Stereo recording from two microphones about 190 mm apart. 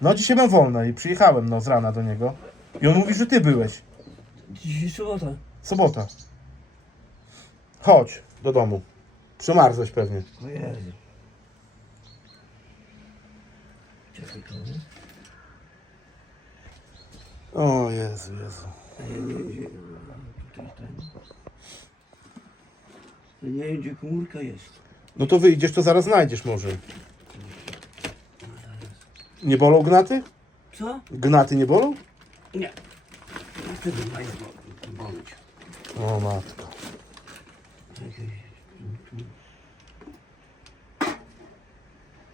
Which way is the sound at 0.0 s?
20° right (ahead or behind).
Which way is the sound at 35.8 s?
5° right (ahead or behind).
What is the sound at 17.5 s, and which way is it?
Speech, 15° right (ahead or behind).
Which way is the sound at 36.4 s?
20° right (ahead or behind).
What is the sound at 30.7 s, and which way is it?
Speech, centre (ahead or behind).